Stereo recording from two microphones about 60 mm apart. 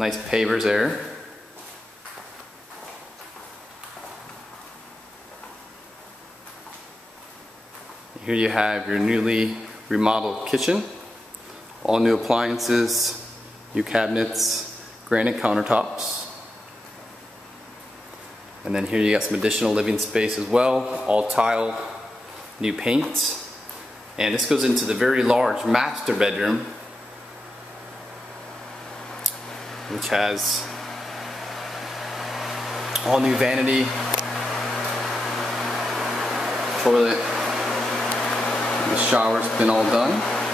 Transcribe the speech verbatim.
Nice pavers there. Here you have your newly remodeled kitchen. All new appliances, new cabinets, granite countertops. And then here you got some additional living space as well, all tile, new paint. And this goes into the very large master bedroom, which has all new vanity, toilet, the shower's been all done.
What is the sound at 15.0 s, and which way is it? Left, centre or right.
Speech, centre.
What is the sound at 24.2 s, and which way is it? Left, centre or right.
Speech, centre.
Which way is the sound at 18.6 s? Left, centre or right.
Centre.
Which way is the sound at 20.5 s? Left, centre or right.
Centre.